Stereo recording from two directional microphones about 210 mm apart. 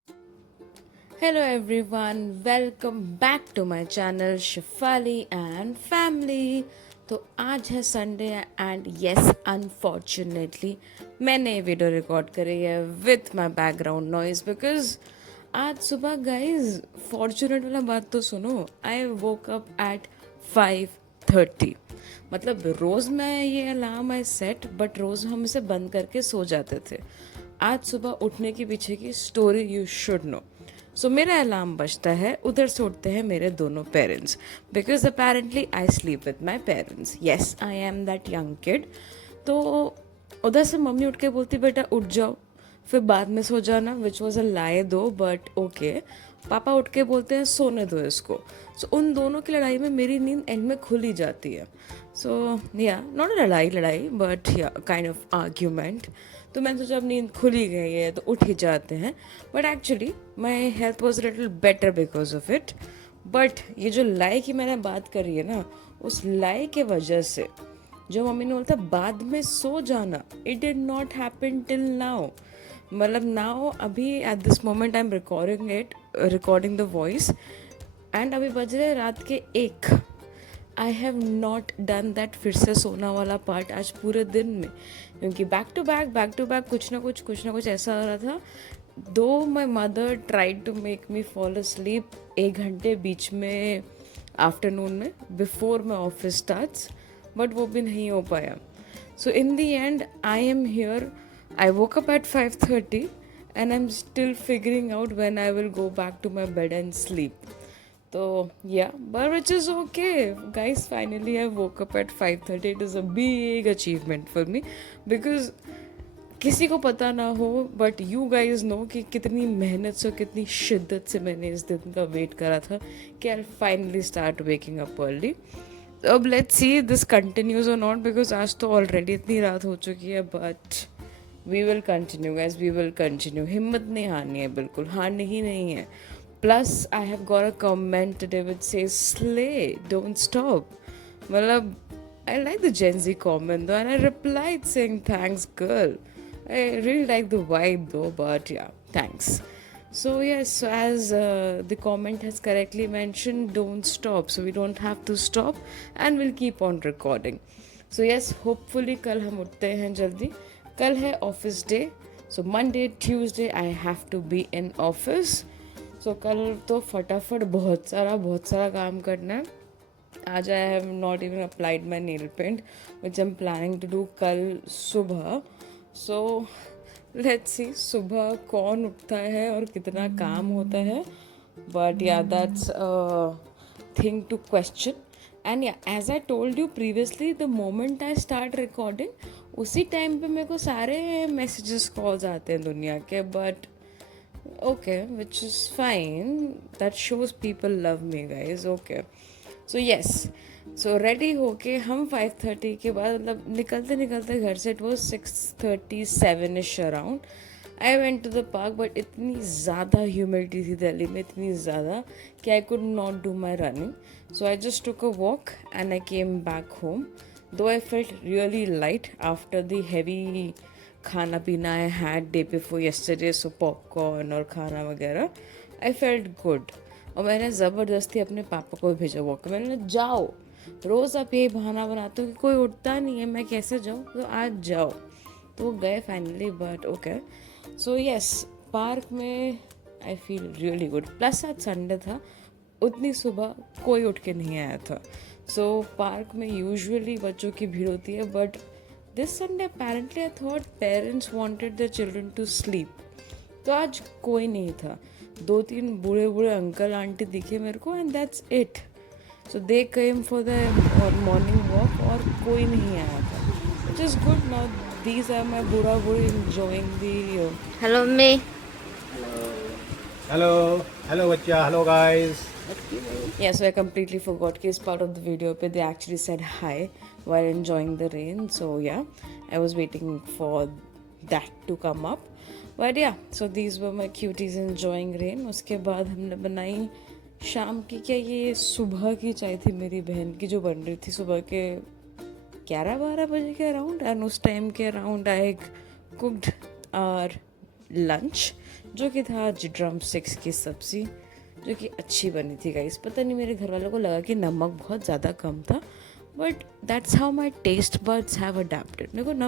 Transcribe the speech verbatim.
Hello everyone, welcome back to my channel Shefali and Family। तो आज है Sunday and yes unfortunately मैंने ये वीडियो रिकॉर्ड करी है with my background noise because आज सुबह गाइज फॉर्चुनेट वाला बात तो सुनो, आई woke up at five thirty. मतलब रोज़ मैं ये अलार्म आई सेट बट रोज़ हम इसे बंद करके सो जाते थे। आज सुबह उठने के पीछे की story you should know. So so, मेरा अलार्म बजता है, उधर से उठते हैं मेरे दोनों parents because apparently I sleep with my parents. Yes I am that young kid. तो उधर से मम्मी उठ के बोलती बेटा उठ जाओ, फिर बाद में सो जाना, विच वॉज अ लाई दो बट ओके। पापा उठ के बोलते हैं सोने दो इसको। सो so, उन दोनों की लड़ाई में मेरी नींद एंड में खुल ही जाती है। सो या नॉट अ लड़ाई लड़ाई बट या काइंड ऑफ आर्ग्यूमेंट। तो मैंने सोचा अब नींद खुल ही गई है तो उठ ही जाते हैं, but actually my health was little better because of it. But ये जो लाई की मैंने बात करी है ना, उस लाई के वजह से जो मम्मी ने बोलता बाद में सो जाना, it did not happen till now. मतलब नाउ अभी at this moment I am recording it recording the voice and अभी बज रहे रात के एक। I have not done that फिर से सोना वाला पार्ट आज पूरे दिन में, क्योंकि back to back back to back कुछ ना कुछ कुछ ना कुछ ऐसा हो रहा था। दो my mother tried to make me fall asleep एक घंटे बीच में आफ्टरनून में before my office starts, but वो भी नहीं हो पाया। सो इन दी and I am here, I woke up at five thirty and I am still figuring out when I will go back to my bed and sleep. तो या but which is okay guys, finally I woke up at five thirty. It is a big achievement for me because किसी को पता ना हो but you guys no कि कितनी मेहनत से कितनी शिद्दत से मैंने इस दिन का वेट करा था कि I finally start waking up early. अब लेट्स सी दिस कंटिन्यूज और नॉट बिकॉज आज तो ऑलरेडी इतनी रात हो चुकी है, but we will continue guys, we will continue. हिम्मत नहीं हारनी है, बिल्कुल हारनी ही नहीं है। Plus, I have got a comment today which says, slay, don't stop. Well, I like the Gen Z comment though, and I replied saying, thanks girl. I really like the vibe though, but yeah, thanks. So yes, so as uh, the comment has correctly mentioned, don't stop. So we don't have to stop and we'll keep on recording. So yes, hopefully कल हम उठते हैं जल्दी। कल है office day. So Monday, Tuesday, I have to be in office. So so, कल तो फटाफट बहुत सारा बहुत सारा काम करना है आज I have not even applied my nail paint which I am planning to do कल सुबह. सो लेट्स सी सुबह कौन उठता है और कितना काम होता है. बट या that's a thing to question. And या as I told you previously, the moment I start recording उसी टाइम पे मेरे को सारे मैसेजेस कॉल्स आते हैं दुनिया के. But okay, which is fine. That shows people love me guys. Okay, so yes, so ready होके हम फाइव थर्टी के बाद मतलब निकलते निकलते घर से it was six thirty seven इश around. I went to the park, but इतनी ज़्यादा ह्यूमिडिटी थी दिल्ली में, इतनी ज़्यादा कि I could not do my running. So I just took a walk and I came back home. दो I felt really light after the heavy खाना पीना I had day before yesterday. So popcorn और खाना वगैरह, I felt good. और मैंने ज़बरदस्ती अपने पापा को भेजा वॉक. मैंने जाओ, रोज़ आप यही बहाना बनाते हो कि कोई उठता नहीं है, मैं कैसे जाऊँ, तो आज जाओ. तो वो गए finally. But okay, so yes, park में I feel really good. Plus आज संडे था, उतनी सुबह कोई उठ के नहीं आया था. सो so, पार्क में यूजुअली बच्चों की भीड़ होती है, but this Sunday apparently I thought parents wanted their children to sleep. तो आज कोई नहीं था. दो तीन बूढ़े बूढ़े अंकल आंटी दिखे मेरे को, and that's it. So they came for the morning walk और कोई नहीं आया था, which is good. Now these are my बूढ़ा बूढ़ी एंजॉइंग दी. Hello mummy. हेलो हेलो बच्चा. Hello guys. Yeah, so I completely forgot कि इस part of the video पे they actually said hi while enjoying the rain. So yeah, I was waiting for that to come up. But yeah, so these were my cuties enjoying rain. उसके बाद हमने बनाई शाम की, क्या ये सुबह की चाय थी मेरी बहन की जो बन रही थी सुबह के ग्यारह बारह बजे के अराउंड. एंड उस टाइम के around I cooked our lunch, जो कि था आज ड्रम स्टिक्स की सब्ज़ी, जो कि अच्छी बनी थी गाइस. पता नहीं मेरे घर वालों को लगा कि नमक बहुत ज़्यादा कम था, but that's how my taste buds have adapted. मेरे को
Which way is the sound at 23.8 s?
35° right (ahead or behind).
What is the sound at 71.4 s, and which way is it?
A woman's voice, 30° right (ahead or behind).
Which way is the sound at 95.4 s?
30° right (ahead or behind).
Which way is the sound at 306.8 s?
40° right (ahead or behind).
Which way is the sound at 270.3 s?
15° right (ahead or behind).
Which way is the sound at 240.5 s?
30° right (ahead or behind).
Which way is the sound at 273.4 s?
30° right (ahead or behind).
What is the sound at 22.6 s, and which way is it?
A woman's voice, 35° right (ahead or behind).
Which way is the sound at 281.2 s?
35° right (ahead or behind).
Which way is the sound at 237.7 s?
25° right (ahead or behind).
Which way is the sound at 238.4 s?
25° right (ahead or behind).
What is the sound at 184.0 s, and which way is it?
Speech, 30° right (ahead or behind).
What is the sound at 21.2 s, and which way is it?
Music, 40° right (ahead or behind).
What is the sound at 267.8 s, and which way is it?
Speech, 5° left (ahead or behind).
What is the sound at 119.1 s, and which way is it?
A woman's voice, 35° right (ahead or behind).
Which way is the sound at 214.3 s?
30° right (ahead or behind).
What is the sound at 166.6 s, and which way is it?
Speech, 30° right (ahead or behind).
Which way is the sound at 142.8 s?
45° right (ahead or behind).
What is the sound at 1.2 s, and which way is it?
A woman's voice, 35° right (ahead or behind).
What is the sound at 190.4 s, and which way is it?
A woman's voice, 30° right (ahead or behind).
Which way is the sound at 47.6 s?
40° right (ahead or behind).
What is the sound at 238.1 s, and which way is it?
A woman's voice, 30° right (ahead or behind).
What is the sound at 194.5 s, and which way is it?
A woman's voice, 35° right (ahead or behind).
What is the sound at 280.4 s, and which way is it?
Speech, 20° right (ahead or behind).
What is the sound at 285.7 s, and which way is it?
A woman's voice, 30° right (ahead or behind).